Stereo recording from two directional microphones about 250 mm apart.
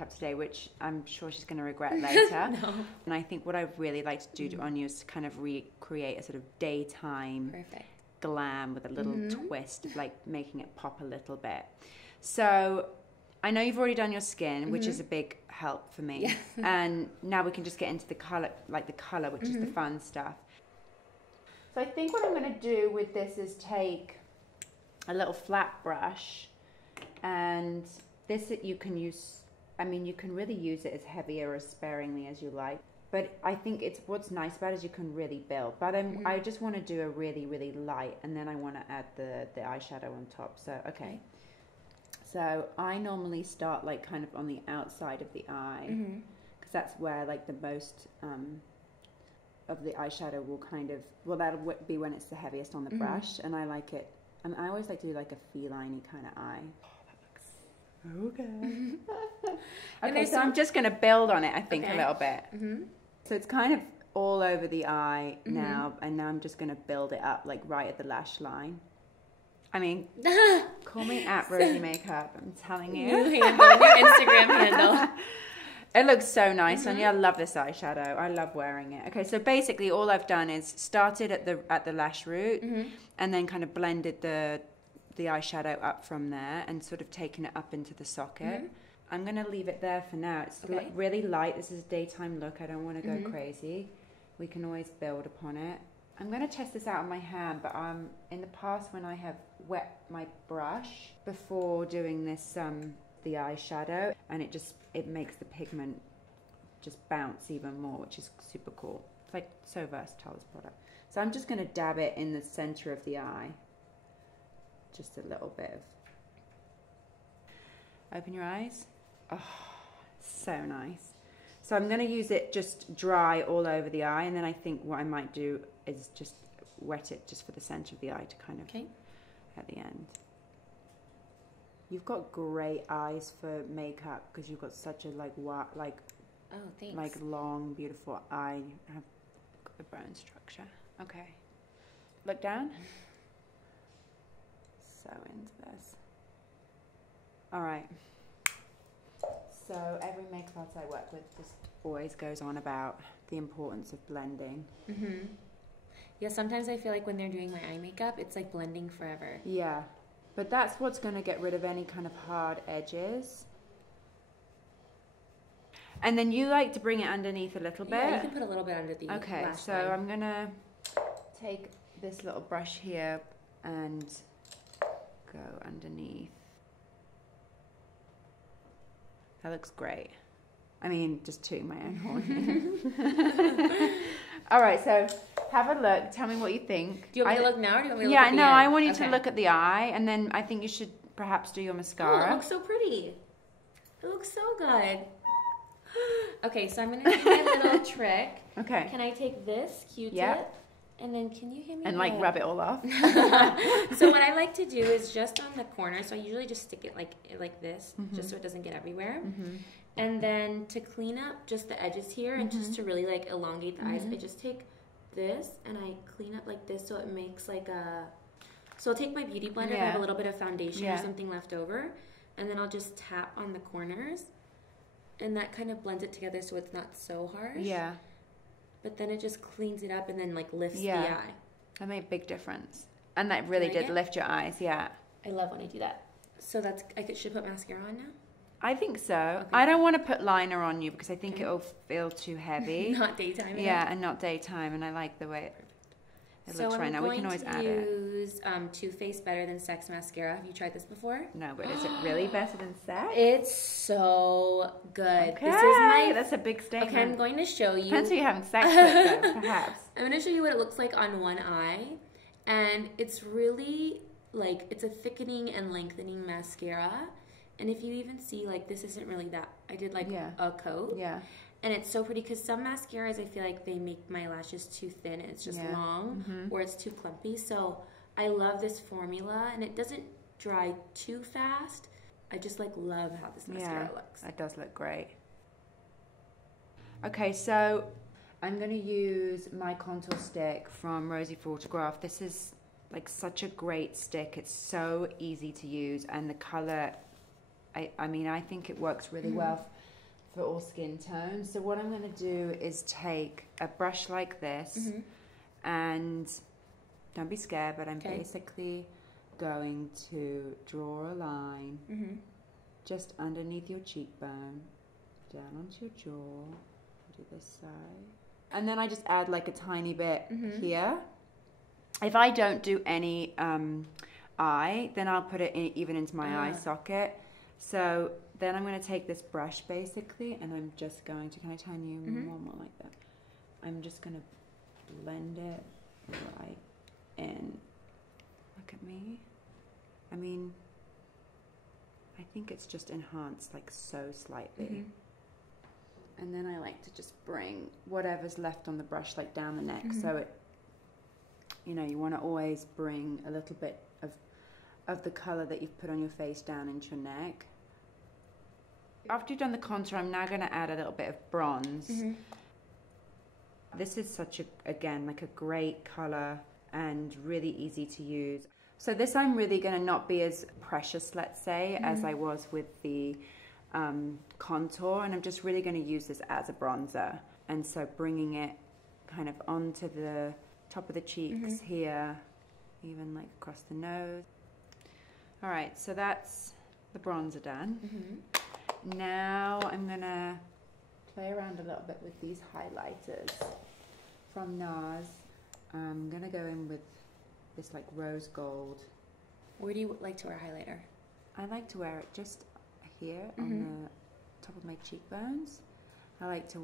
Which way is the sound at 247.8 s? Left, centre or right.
Right.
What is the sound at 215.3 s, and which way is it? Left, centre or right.
A woman's voice, right.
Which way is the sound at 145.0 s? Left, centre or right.
Centre.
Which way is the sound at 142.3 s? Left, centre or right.
Centre.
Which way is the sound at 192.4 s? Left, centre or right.
Right.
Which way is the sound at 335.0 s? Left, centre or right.
Right.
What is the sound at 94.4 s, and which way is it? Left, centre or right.
A woman's voice, centre.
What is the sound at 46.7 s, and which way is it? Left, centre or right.
A woman's voice, centre.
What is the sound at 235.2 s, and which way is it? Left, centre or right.
Speech, right.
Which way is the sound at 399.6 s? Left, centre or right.
Right.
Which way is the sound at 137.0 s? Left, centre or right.
Centre.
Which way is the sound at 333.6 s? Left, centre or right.
Right.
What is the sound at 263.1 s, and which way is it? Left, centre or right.
A woman's voice, right.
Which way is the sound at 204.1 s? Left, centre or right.
Right.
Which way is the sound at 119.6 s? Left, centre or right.
Centre.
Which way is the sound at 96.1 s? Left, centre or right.
Centre.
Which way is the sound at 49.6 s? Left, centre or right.
Centre.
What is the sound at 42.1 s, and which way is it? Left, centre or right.
A woman's voice, centre.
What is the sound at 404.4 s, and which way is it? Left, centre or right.
Speech, centre.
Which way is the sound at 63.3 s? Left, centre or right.
Centre.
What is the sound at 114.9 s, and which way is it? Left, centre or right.
Speech, centre.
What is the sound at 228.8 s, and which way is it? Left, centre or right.
A woman's voice, right.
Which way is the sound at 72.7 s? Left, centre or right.
Centre.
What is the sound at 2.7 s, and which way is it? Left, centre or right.
Speech, centre.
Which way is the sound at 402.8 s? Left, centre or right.
Centre.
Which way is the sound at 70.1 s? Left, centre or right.
Right.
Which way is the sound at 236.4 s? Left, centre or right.
Right.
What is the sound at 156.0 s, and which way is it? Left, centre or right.
A woman's voice, right.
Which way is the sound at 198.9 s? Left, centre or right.
Right.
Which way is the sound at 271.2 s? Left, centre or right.
Right.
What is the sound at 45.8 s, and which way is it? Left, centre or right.
Speech, right.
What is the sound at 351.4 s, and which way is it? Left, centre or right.
Speech, centre.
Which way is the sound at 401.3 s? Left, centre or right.
Centre.